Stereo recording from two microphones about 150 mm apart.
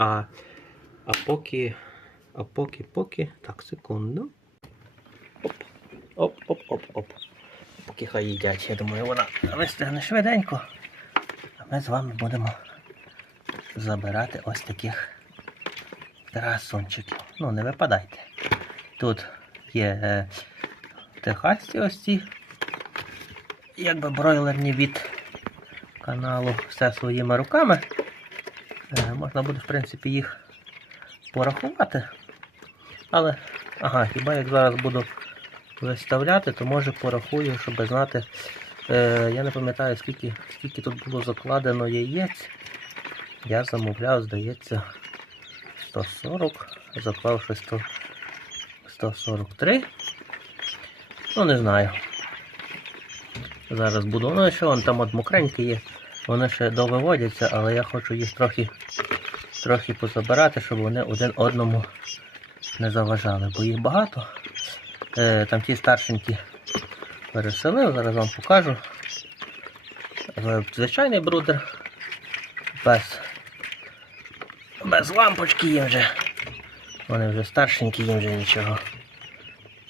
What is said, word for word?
А, а поки, а поки, поки, так, секунду. Оп, оп, оп, оп, оп. Поки хай їдять, я думаю, вона вистигне швиденько. А ми з вами будемо забирати ось таких красунчиків. Ну, не випадайте. Тут є е, техасці ось ці, якби бройлерні від каналу Все своїми руками. Е, можна буде, в принципі, їх порахувати. Але, ага, хіба як зараз буду виставляти, то може порахую, щоб знати. Е, я не пам'ятаю, скільки, скільки тут було закладено яєць. Я замовляв, здається, сто сорок, заклавши сто сорок три. Ну, не знаю. Зараз буду. Ну, ще вон там от мокренькі є. Вони ще довиводяться, але я хочу їх трохи, трохи позабирати, щоб вони один одному не заважали. Бо їх багато. Е, там ті старшенькі переселив, зараз вам покажу. Звичайний брудер. Без, без лампочки їм вже. Вони вже старшенькі, їм вже нічого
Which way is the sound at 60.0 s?
25° left (ahead or behind).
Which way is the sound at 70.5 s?
25° left (ahead or behind).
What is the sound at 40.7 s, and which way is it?
Speech, 25° left (ahead or behind).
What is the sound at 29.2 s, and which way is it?
Speech, 30° left (ahead or behind).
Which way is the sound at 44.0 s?
20° left (ahead or behind).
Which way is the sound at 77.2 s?
30° left (ahead or behind).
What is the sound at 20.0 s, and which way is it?
Speech, 30° left (ahead or behind).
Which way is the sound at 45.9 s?
20° left (ahead or behind).